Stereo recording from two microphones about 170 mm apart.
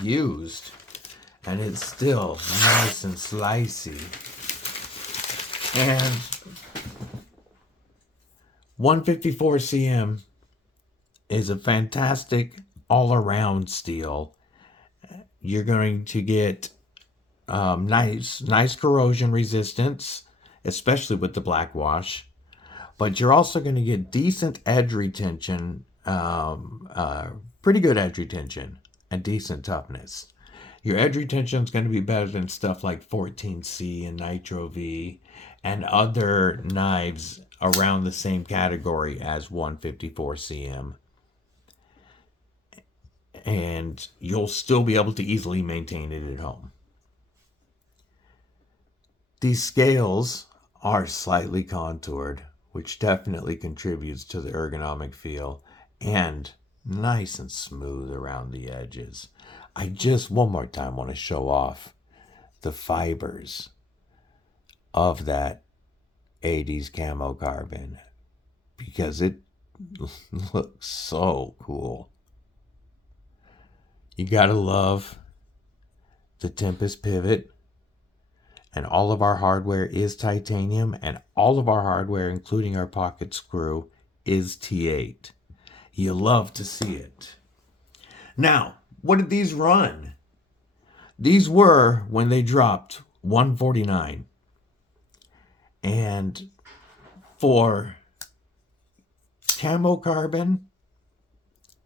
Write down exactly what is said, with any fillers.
used, and it's still nice and slicey. And one fifty-four C M is a fantastic all-around steel. You're going to get um, nice, nice corrosion resistance, especially with the black wash. But you're also going to get decent edge retention, um, uh, pretty good edge retention, and decent toughness. Your edge retention is going to be better than stuff like fourteen C and Nitro V and other knives around the same category as one fifty-four C M. And you'll still be able to easily maintain it at home. These scales are slightly contoured, which definitely contributes to the ergonomic feel, and nice and smooth around the edges. I just one more time want to show off the fibers of that eighties camo carbon because it looks so cool. You gotta love the Tempest pivot, and all of our hardware is titanium, and all of our hardware, including our pocket screw, is T eight. You love to see it. Now, what did these run? These were, when they dropped, one forty-nine. And for camo carbon,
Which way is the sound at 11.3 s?
30° left (ahead or behind).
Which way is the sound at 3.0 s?
25° left (ahead or behind).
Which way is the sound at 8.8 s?
40° left (ahead or behind).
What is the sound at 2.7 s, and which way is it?
Speech, 5° left (ahead or behind).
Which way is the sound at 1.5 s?
20° left (ahead or behind).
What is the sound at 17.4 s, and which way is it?
Speech, 30° left (ahead or behind).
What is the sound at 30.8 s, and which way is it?
Speech, 35° left (ahead or behind).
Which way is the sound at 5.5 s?
30° left (ahead or behind).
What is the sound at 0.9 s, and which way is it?
Typewriter, 40° left (ahead or behind).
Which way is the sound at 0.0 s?
25° left (ahead or behind).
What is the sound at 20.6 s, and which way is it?
Speech, 40° left (ahead or behind).